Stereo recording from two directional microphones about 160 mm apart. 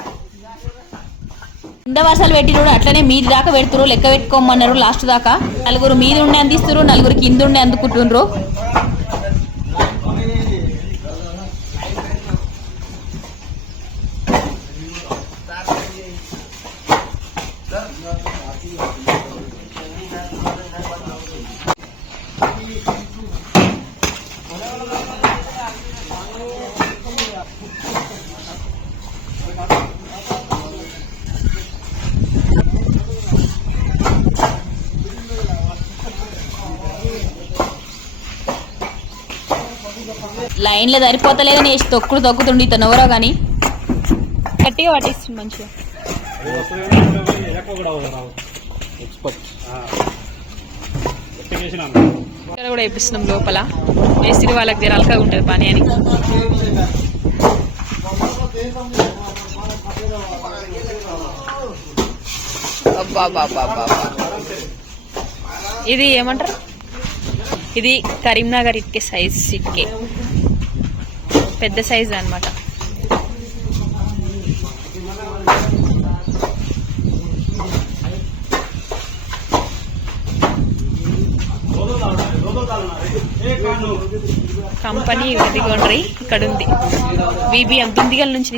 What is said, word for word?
కింద వరుసలు పెట్టినప్పుడు అట్లనే మీది దాకా పెడుతురు, లెక్క పెట్టుకోమన్నారు లాస్ట్ దాకా. నలుగురు మీద ఉండి అందిస్తున్నారు, నలుగురు కింద ఉండి అందుకుంటుండ్రు. లైన్లో సరిపోతలేదని వేసి తొక్కుడు తొక్కుతుండి ఇతను ఎవరో కానీ గట్టిగా పట్టిస్తుంది మంచిగా. ఇక్కడ కూడా వేపిస్తున్నాం లోపల, వేసి వాళ్ళకి జరల్గా ఉంటుంది పని అని. ఇది ఏమంటారు, ఇది కరీంనగర్ ఇటుకే సైజ్ ఇటుకే, పెద్ద సైజ్ అన్నమాట. కంపెనీ ఇదిగోండ్రి ఇక్కడ ఉంది, బీబీఎం దుందిగల్ నుంచి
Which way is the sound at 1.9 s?
40° left (ahead or behind).